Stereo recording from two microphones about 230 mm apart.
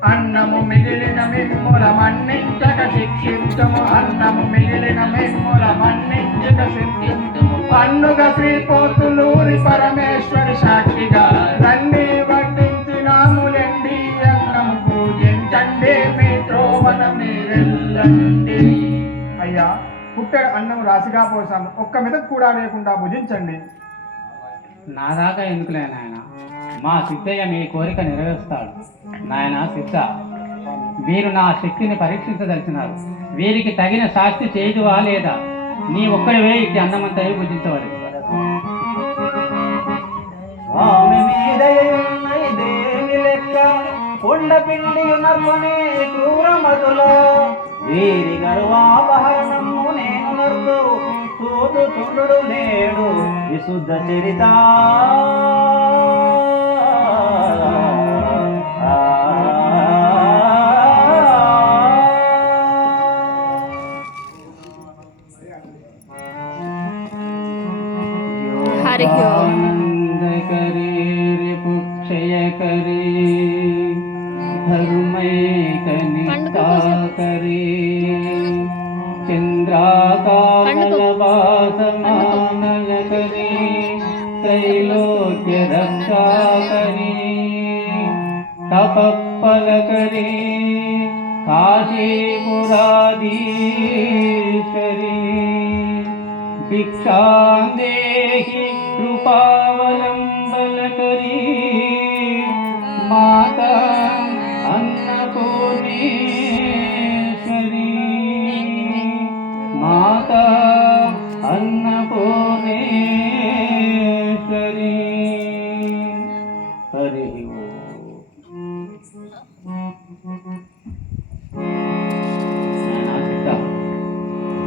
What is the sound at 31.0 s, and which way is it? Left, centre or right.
Speech, left.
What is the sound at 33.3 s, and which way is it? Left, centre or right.
A woman's voice, left.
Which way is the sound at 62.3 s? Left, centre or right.
Left.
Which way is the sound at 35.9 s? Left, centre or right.
Left.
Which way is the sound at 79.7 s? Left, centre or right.
Left.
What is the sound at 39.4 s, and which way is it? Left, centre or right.
Music, left.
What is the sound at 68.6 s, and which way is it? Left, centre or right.
Music, centre.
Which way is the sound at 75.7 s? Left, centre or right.
Left.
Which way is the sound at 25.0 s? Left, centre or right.
Left.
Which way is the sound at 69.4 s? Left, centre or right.
Left.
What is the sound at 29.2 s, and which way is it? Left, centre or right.
Speech, left.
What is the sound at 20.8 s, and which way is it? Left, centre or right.
A woman's voice, left.